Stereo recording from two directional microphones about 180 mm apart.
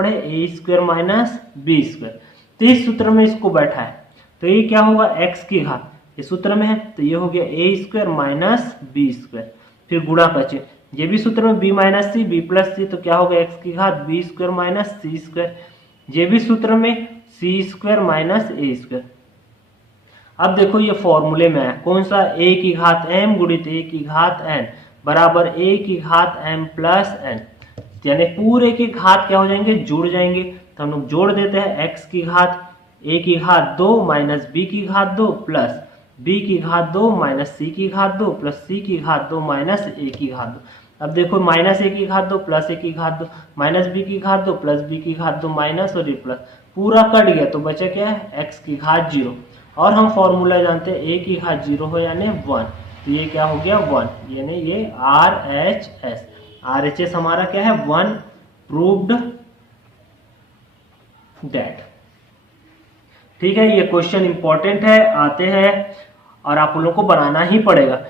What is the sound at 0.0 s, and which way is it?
A man's voice, 15° left (ahead or behind).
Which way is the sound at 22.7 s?
15° left (ahead or behind).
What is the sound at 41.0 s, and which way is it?
A man's voice, 15° left (ahead or behind).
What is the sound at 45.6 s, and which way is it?
A man's voice, 20° left (ahead or behind).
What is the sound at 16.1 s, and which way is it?
A man's voice, 15° left (ahead or behind).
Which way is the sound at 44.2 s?
20° left (ahead or behind).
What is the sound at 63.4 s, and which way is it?
Speech, 10° left (ahead or behind).